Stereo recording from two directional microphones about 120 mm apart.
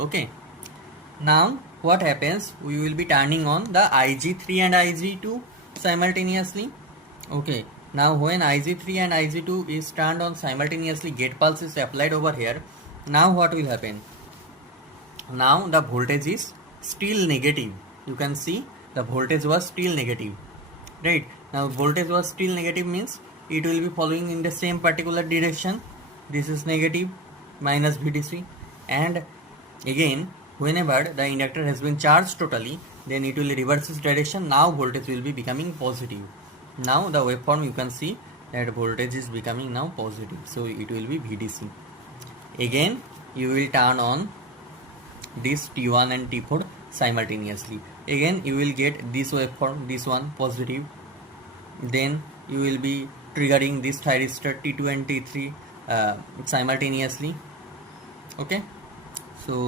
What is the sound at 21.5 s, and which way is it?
Speech, 75° right (ahead or behind).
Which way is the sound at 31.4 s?
90° right.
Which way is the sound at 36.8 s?
90° right.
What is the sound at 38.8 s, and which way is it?
Speech, 90° right.